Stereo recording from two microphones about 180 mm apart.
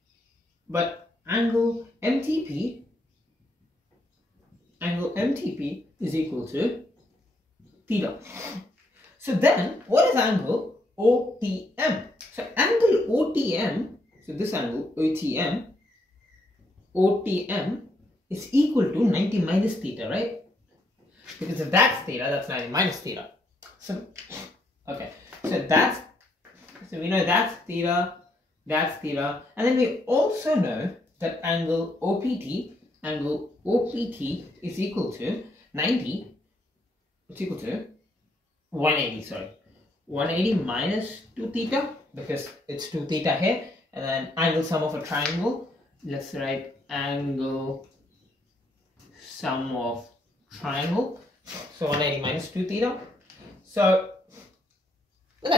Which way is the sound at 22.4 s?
20° right (ahead or behind).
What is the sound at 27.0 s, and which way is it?
Speech, 10° right (ahead or behind).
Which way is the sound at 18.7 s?
15° right (ahead or behind).